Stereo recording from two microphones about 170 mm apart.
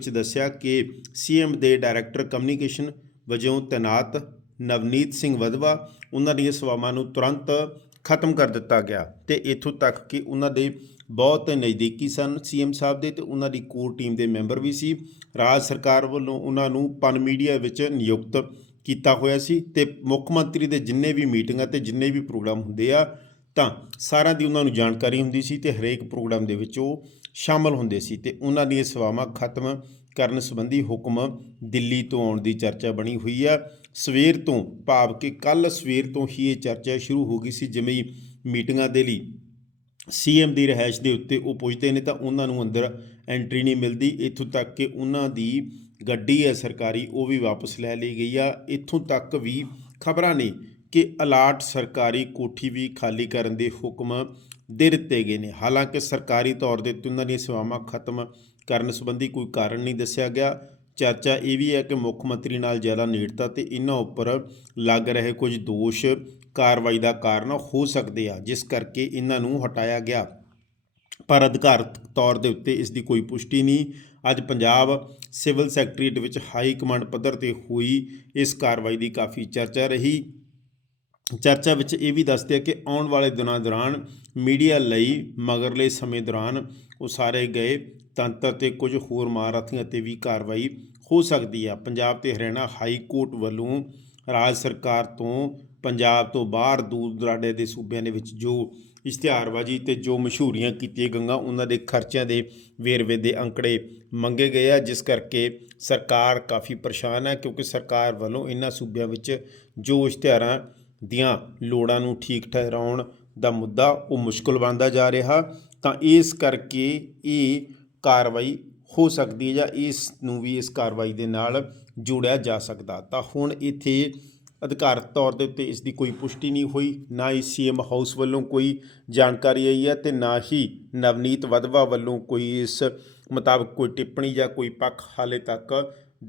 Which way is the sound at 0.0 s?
45° left (ahead or behind).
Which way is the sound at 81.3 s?
45° left (ahead or behind).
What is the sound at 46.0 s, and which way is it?
A man's voice, 45° left (ahead or behind).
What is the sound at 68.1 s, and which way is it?
Speech, 40° left (ahead or behind).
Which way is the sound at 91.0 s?
40° left (ahead or behind).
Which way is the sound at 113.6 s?
30° left (ahead or behind).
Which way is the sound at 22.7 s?
45° left (ahead or behind).